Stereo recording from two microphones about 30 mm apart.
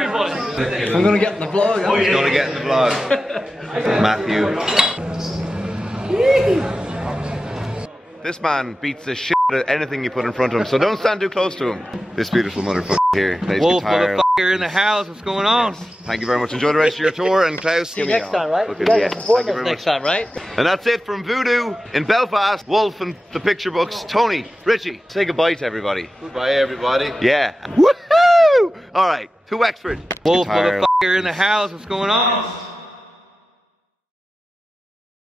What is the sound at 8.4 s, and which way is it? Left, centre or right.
A man's voice, centre.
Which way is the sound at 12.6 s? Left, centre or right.
Centre.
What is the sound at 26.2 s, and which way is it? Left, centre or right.
A man's voice, centre.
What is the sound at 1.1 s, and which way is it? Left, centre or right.
A man's voice, left.